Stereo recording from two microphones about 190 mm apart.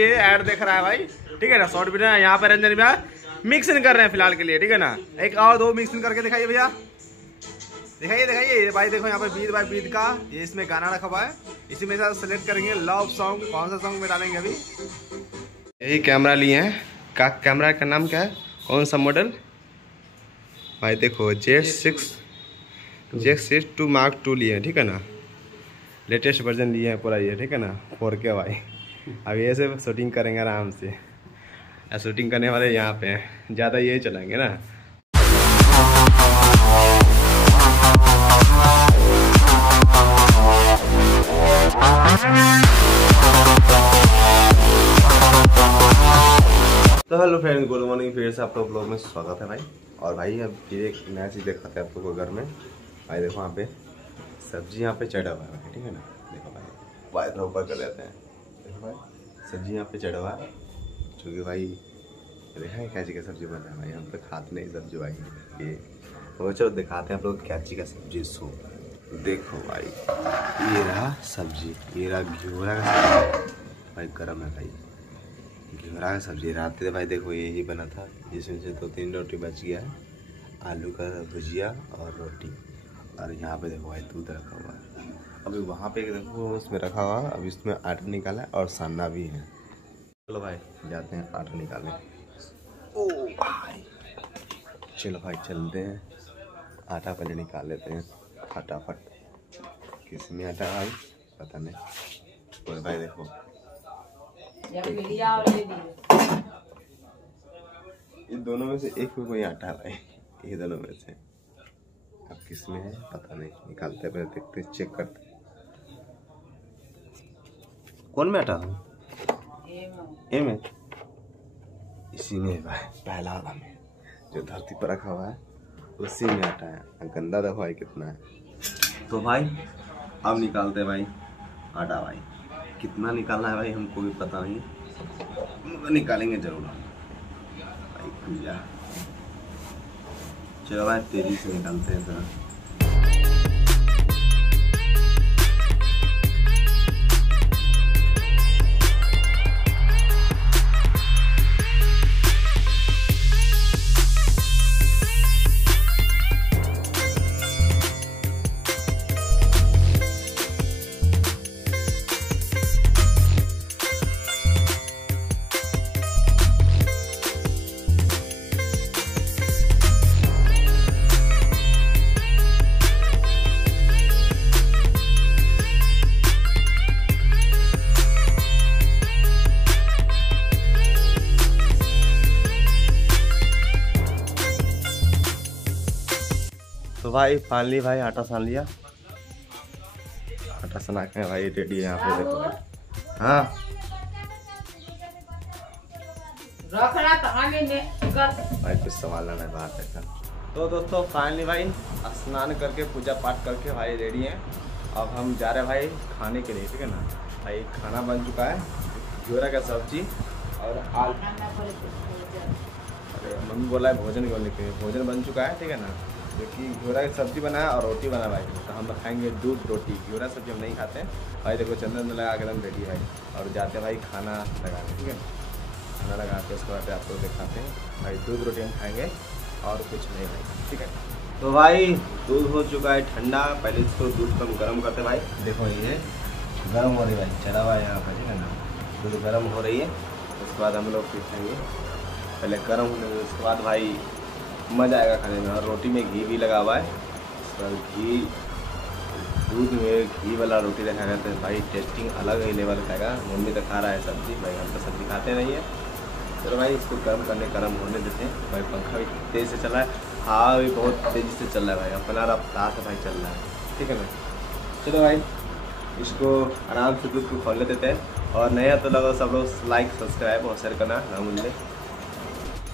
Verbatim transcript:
ये ऐड देख रहा है भाई, ठीक है ना। शॉर्ट वीडियो यहाँ पे रंजन भैया मिक्सिंग कर रहे हैं फिलहाल के लिए, ठीक है ना। एक और दो मिक्सिंग करके दिखाइए भैया, दिखाइए दिखाइए भाई। देखो यहाँ पे बीत बाय बीत का ये इसमें गाना रखा हुआ है, इसी में से सेलेक्ट करेंगे लव सॉन्ग, कौन सा सॉन्ग में डालेंगे अभी। यही कैमरा लिए हैं, का कैमरा का नाम क्या है, कौन सा मॉडल भाई, देखो Z six Z six to mark to लिए हैं, ठीक है ना। लेटेस्ट वर्जन लिए हैं पूरा ये, ठीक है ना, फोर के भाई। अब ये से शूटिंग करेंगे आराम से, शूटिंग करने वाले यहाँ पे हैं, ज़्यादा ये चलाएंगे ना। तो हेलो फ्रेंड्स, गुड मॉर्निंग, फिर से आप लोग ब्लॉग में स्वागत है भाई। और भाई अब फिर एक नया चीज़ दिखाते हैं आप लोग को घर में। भाई देखो यहाँ पे सब्जी यहाँ पे चढ़ा हुआ है, ठीक है ना। देखो भाई भाई थोड़ा ऊपर कर देते हैं। देखो भाई सब्जी यहाँ पे चढ़ा हुआ है, क्योंकि भाई देखा है क्या चीज़ का सब्जी बन रहा है भाई। हम तो खाते नहीं सब्जी भाई ये, तो चलो दिखाते हैं आप लोग क्या चीज़ का सब्जी। सो देखो भाई ये रहा सब्जी, ये रहा घिवरा का सब्जी भाई, गर्म है भाई घिवरा का सब्जी। रात में भाई देखो यही बना था, जिसमें से दो तीन रोटी बच गया है, आलू का भुजिया और रोटी। और यहाँ पे देखो भाई दूध रखा हुआ है, अभी वहाँ पे देखो उसमें रखा हुआ है, अभी इसमें आटा निकाला है और साना भी है। चलो भाई जाते हैं आटा निकालें। ओ भाई चलो भाई चलते हैं, आटा पहले निकाल लेते हैं फटाफट। किसमें आटा भाई पता नहीं। और भाई देखो ये दोनों में से एक में कोई आटा है भाई, ये दोनों में से अब किसमें है पता नहीं। निकालते पहले देखते चेक करते कौन में आटा है। ए में, इसी में भाई पहला वाला में जो धरती पर रखा हुआ है उसी में आटा है। गंदा देखो भाई कितना है। तो भाई अब निकालते हैं भाई आटा। भाई कितना निकालना है भाई हमको भी पता नहीं, निकालेंगे जरूर भाई पूजा। चलो भाई तेजी से निकालते हैं जरा। तो भाई फाइनली भाई आटा सान लिया, आटा सना के भाई रेडी है यहाँ पे। देखो भाई हाँ भाई कुछ संभालना है बाहर तक। तो दोस्तों फाइनली भाई स्नान करके पूजा पाठ करके भाई रेडी हैं। अब हम जा रहे हैं भाई खाने के लिए, ठीक है ना। भाई खाना बन चुका है, घिवरा का सब्जी और आलू। अरे मम्मी बोला है भोजन को लेके, भोजन बन चुका है, ठीक है ना। जो कि घिवरा की सब्जी बना है और रोटी बना भाई। तो हम खाएंगे दूध रोटी, घिवरा सब्जी हम नहीं खाते हैं भाई। देखो चंदन लगा के एकदम रेडी भाई, और जाते हैं भाई खाना लगाने, ठीक है। खाना लगाते उसके बाद आपको दिखाते हैं भाई। दूध रोटी हम खाएंगे और कुछ नहीं भाई, ठीक है। तो भाई दूध हो चुका है ठंडा, पहले इसको दूध को हम गर्म करते भाई। देखो ये गर्म हो रही है भाई, चला हुआ है यहाँ पर, ठीक है ना। दूध गर्म हो रही है, उसके बाद हम लोग फिर खाएंगे। पहले गर्म होने उसके बाद भाई मज़ा आएगा खाने में। और रोटी में घी भी लगा हुआ है, सर घी दूध में घी वाला रोटी रखा गया तो भाई टेस्टिंग अलग ही लेवल का है। मम्मी तो खा रहा है सब्जी भाई, हम तो सब्जी खाते नहीं है। चलो भाई इसको गर्म करने गर्म होने देते हैं भाई। पंखा भी तेज़ से चल रहा है, हवा भी बहुत तेज़ी से चल रहा है भाई, अपना रफ्तार से भाई चल रहा है, ठीक है ना। चलो भाई इसको आराम से दूध को खोल देते हैं। और नया तो लगा सब लोग लाइक सब्सक्राइब और शेयर करना ना भूलिए।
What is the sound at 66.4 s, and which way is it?
Speech, 10° right (ahead or behind).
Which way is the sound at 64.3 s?
5° right (ahead or behind).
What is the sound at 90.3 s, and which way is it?
A man's voice, 5° right (ahead or behind).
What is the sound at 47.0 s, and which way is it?
A man's voice, 5° right (ahead or behind).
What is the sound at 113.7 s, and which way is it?
Speech, 5° right (ahead or behind).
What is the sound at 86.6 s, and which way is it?
Speech, 10° right (ahead or behind).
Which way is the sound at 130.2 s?
Centre (ahead or behind).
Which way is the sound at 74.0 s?
5° right (ahead or behind).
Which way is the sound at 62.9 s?
5° right (ahead or behind).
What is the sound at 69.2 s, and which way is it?
Speech, 10° right (ahead or behind).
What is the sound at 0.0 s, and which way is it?
A man's voice, 5° right (ahead or behind).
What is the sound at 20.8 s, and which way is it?
A man's voice, 10° right (ahead or behind).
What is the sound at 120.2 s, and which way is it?
Speech, centre (ahead or behind).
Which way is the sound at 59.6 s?
5° left (ahead or behind).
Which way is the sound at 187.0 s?
5° right (ahead or behind).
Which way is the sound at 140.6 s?
Centre (ahead or behind).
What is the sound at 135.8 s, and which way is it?
A man's voice, centre (ahead or behind).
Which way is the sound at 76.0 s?
5° right (ahead or behind).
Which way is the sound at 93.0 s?
15° right (ahead or behind).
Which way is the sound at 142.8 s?
Centre (ahead or behind).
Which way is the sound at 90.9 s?
10° right (ahead or behind).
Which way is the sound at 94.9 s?
10° right (ahead or behind).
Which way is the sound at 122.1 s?
5° right (ahead or behind).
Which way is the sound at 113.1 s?
5° right (ahead or behind).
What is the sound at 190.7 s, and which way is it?
Speech, 5° right (ahead or behind).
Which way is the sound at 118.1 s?
10° right (ahead or behind).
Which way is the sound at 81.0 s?
15° right (ahead or behind).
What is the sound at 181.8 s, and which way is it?
Music, centre (ahead or behind).